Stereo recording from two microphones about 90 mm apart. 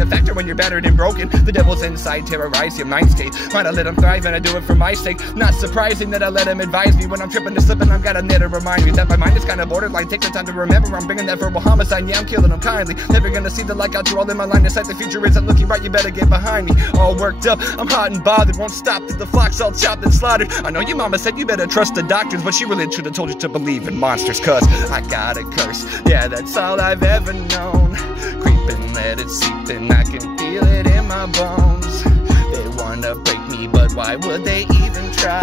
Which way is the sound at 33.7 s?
50° right (ahead or behind).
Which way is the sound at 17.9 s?
35° right (ahead or behind).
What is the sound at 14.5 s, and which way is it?
Music, 40° right (ahead or behind).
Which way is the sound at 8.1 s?
40° right (ahead or behind).